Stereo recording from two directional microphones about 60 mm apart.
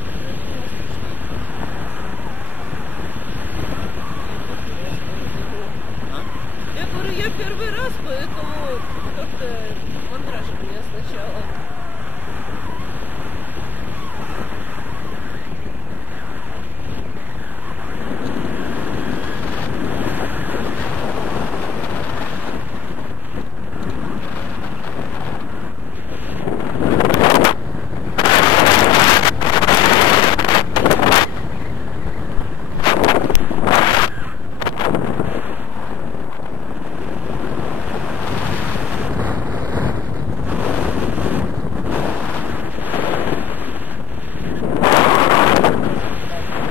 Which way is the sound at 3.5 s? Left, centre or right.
Right.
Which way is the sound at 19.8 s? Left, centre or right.
Right.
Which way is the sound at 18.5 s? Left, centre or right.
Right.